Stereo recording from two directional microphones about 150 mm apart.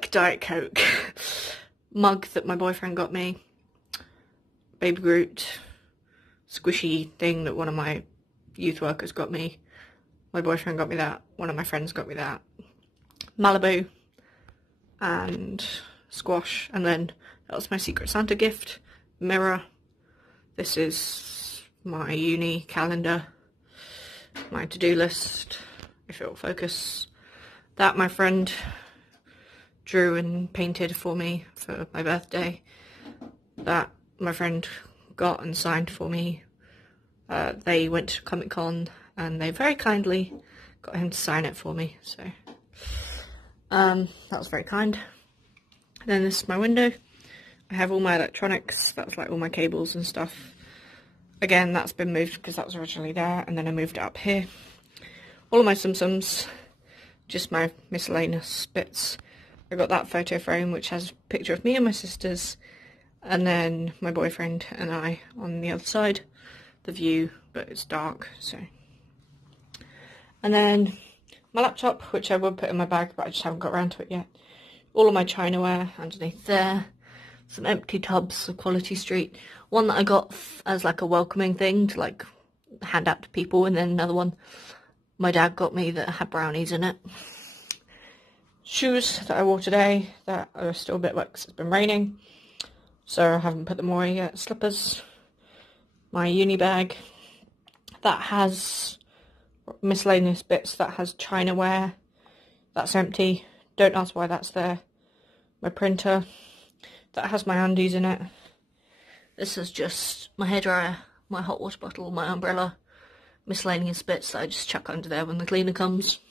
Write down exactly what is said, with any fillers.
Diet Coke mug that my boyfriend got me. Baby Groot squishy thing that one of my youth workers got me. My boyfriend got me that. One of my friends got me that. Malibu and squash. And then that was my Secret Santa gift. Mirror. This is my uni calendar. My to-do list, if it will focus. That my friend drew and painted for me for my birthday. That my friend got and signed for me. Uh, they went to Comic Con and they very kindly got him to sign it for me, so um, that was very kind. Then this is my window. I have all my electronics, that's like all my cables and stuff. Again, that's been moved because that was originally there, and then I moved it up here. All of my Tsum Tsums, just my miscellaneous bits. I got that photo frame which has a picture of me and my sisters, and then my boyfriend and I on the other side. The view, but it's dark, so. And then my laptop, which I would put in my bag, but I just haven't got around to it yet. All of my Chinaware underneath there. Some empty tubs of Quality Street. One that I got as like a welcoming thing to like hand out to people, and then another one my dad got me that had brownies in it. Shoes that I wore today that are still a bit wet because it's been raining, so I haven't put them away yet. Slippers. My uni bag that has miscellaneous bits, that has Chinaware. That's empty. Don't ask why that's there. My printer. That has my undies in it. This is just my hairdryer, my hot water bottle, my umbrella, miscellaneous bits that I just chuck under there when the cleaner comes.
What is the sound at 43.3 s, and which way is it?
A woman's voice, 30° left (ahead or behind).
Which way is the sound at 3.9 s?
Centre (ahead or behind).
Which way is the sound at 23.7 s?
Centre (ahead or behind).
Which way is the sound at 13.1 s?
Centre (ahead or behind).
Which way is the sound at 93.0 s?
Centre (ahead or behind).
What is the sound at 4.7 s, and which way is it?
Speech, centre (ahead or behind).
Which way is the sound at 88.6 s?
Centre (ahead or behind).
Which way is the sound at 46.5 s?
Centre (ahead or behind).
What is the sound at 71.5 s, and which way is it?
Speech, centre (ahead or behind).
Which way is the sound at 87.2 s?
20° left (ahead or behind).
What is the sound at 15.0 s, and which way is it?
Speech, centre (ahead or behind).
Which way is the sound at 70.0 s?
10° left (ahead or behind).